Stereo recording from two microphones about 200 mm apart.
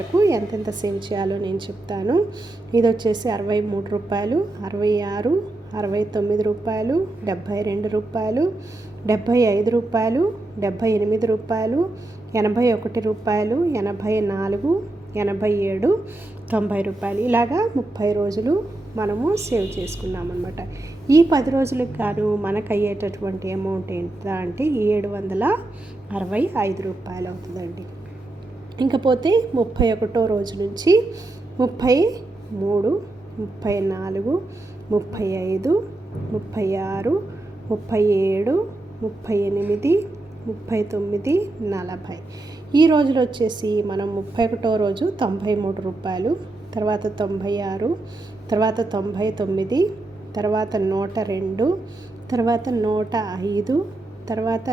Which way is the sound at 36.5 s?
15° right (ahead or behind).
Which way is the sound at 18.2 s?
15° right (ahead or behind).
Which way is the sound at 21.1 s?
15° right (ahead or behind).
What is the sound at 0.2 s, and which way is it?
A woman's voice, 15° right (ahead or behind).